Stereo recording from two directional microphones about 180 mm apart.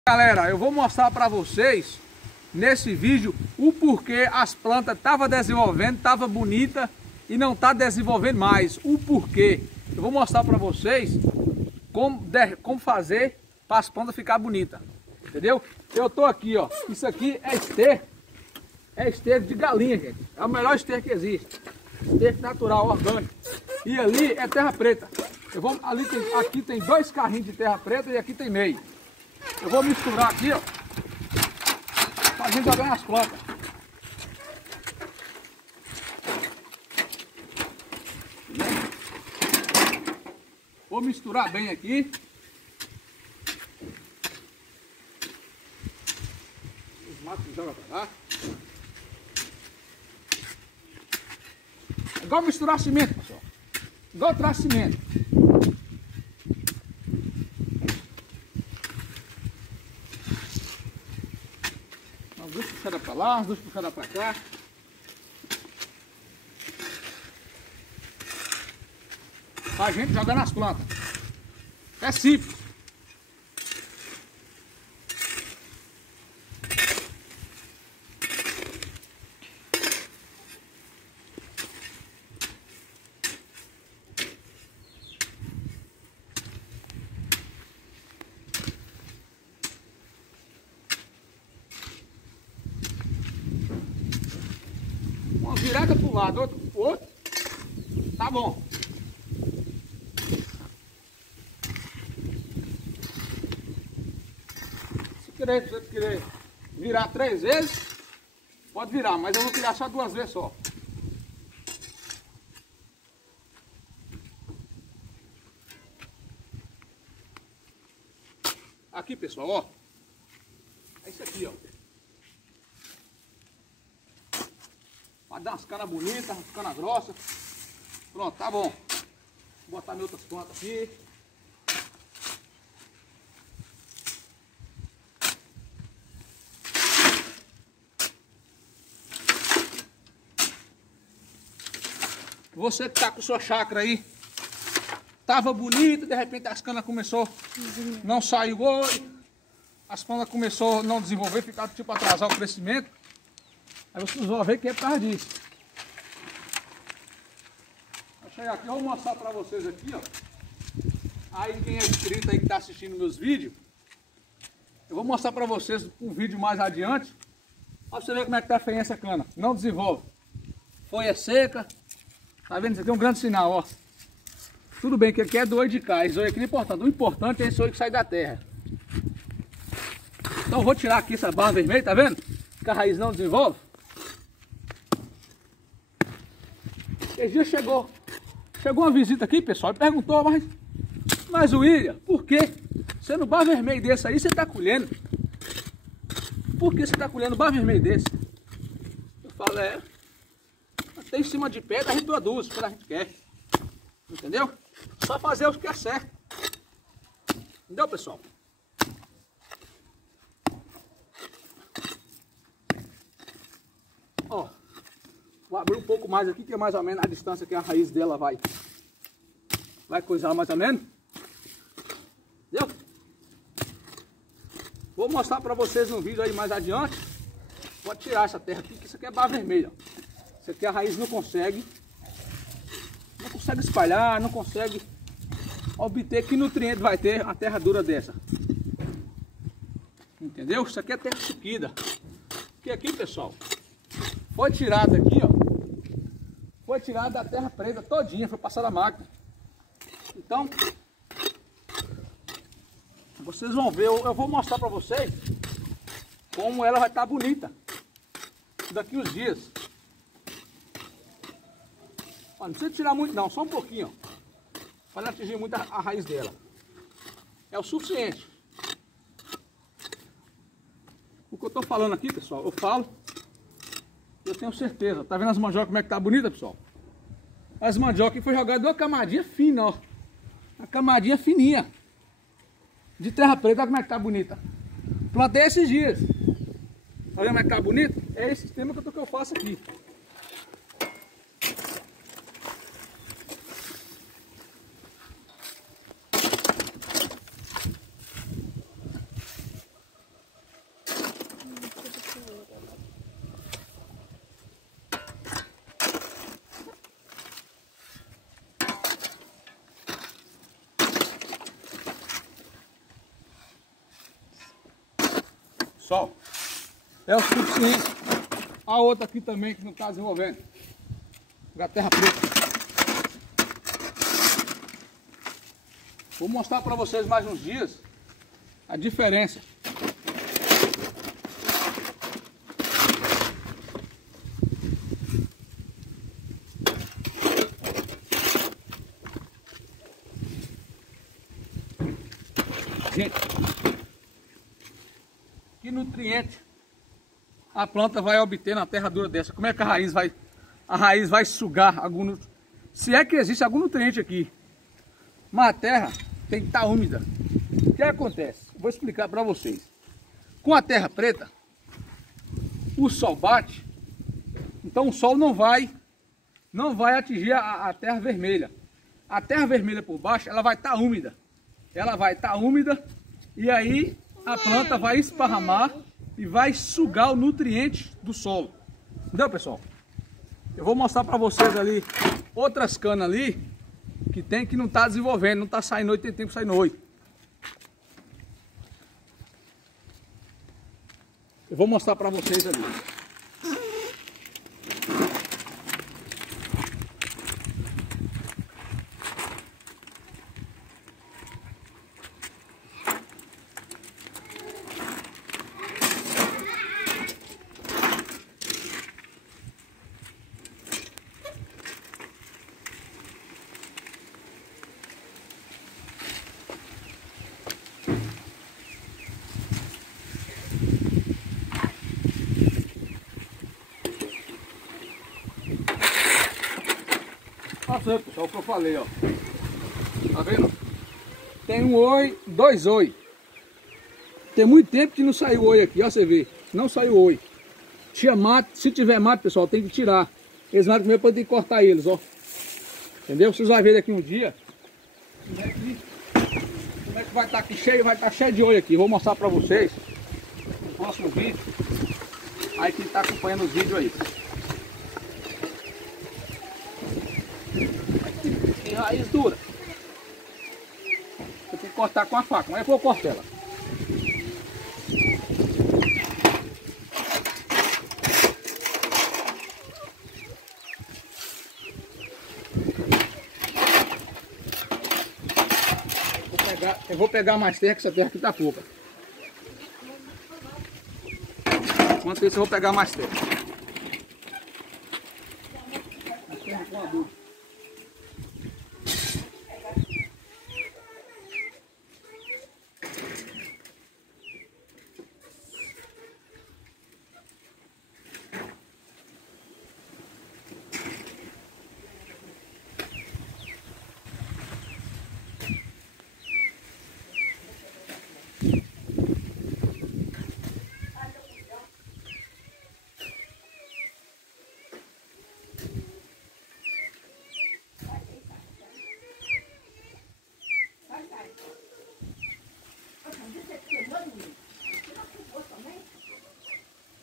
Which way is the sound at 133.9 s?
15° left (ahead or behind).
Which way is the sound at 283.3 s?
25° left (ahead or behind).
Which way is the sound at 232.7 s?
Centre (ahead or behind).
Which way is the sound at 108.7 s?
10° left (ahead or behind).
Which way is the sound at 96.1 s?
5° left (ahead or behind).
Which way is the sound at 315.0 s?
20° left (ahead or behind).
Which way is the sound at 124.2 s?
15° left (ahead or behind).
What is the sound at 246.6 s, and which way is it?
A man's voice, 20° right (ahead or behind).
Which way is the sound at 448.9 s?
25° right (ahead or behind).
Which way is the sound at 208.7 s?
Centre (ahead or behind).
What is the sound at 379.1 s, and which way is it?
A man's voice, 15° left (ahead or behind).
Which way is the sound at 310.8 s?
20° left (ahead or behind).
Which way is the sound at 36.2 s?
25° left (ahead or behind).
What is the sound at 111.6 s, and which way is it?
Cutlery, 25° right (ahead or behind).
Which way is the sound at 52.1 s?
Centre (ahead or behind).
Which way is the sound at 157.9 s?
5° right (ahead or behind).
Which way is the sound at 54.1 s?
20° right (ahead or behind).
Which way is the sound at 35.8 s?
15° left (ahead or behind).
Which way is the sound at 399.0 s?
20° left (ahead or behind).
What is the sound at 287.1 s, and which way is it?
Speech, 50° left (ahead or behind).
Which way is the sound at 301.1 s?
15° left (ahead or behind).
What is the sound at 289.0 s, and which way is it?
Stir, 20° left (ahead or behind).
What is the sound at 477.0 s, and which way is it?
Speech, 55° right (ahead or behind).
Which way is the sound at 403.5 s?
25° left (ahead or behind).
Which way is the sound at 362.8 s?
5° left (ahead or behind).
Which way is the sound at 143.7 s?
Centre (ahead or behind).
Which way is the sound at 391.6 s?
60° left (ahead or behind).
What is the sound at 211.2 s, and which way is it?
Dishes, 5° right (ahead or behind).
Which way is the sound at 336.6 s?
35° right (ahead or behind).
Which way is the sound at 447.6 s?
45° right (ahead or behind).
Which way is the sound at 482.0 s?
5° left (ahead or behind).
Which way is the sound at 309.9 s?
5° right (ahead or behind).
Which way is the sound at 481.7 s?
15° right (ahead or behind).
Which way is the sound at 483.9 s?
40° right (ahead or behind).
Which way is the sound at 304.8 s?
15° left (ahead or behind).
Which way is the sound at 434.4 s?
35° right (ahead or behind).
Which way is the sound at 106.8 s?
5° left (ahead or behind).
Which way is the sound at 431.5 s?
10° right (ahead or behind).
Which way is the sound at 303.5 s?
Centre (ahead or behind).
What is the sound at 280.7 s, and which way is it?
Speech, 35° left (ahead or behind).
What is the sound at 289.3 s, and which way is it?
Stir, 40° left (ahead or behind).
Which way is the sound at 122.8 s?
5° right (ahead or behind).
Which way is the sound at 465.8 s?
45° right (ahead or behind).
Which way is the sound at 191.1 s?
Centre (ahead or behind).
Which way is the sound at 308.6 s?
15° left (ahead or behind).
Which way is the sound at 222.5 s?
15° right (ahead or behind).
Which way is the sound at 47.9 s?
Centre (ahead or behind).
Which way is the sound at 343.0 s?
35° right (ahead or behind).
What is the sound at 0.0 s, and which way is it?
Speech, centre (ahead or behind).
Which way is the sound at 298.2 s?
10° left (ahead or behind).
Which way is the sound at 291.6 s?
20° left (ahead or behind).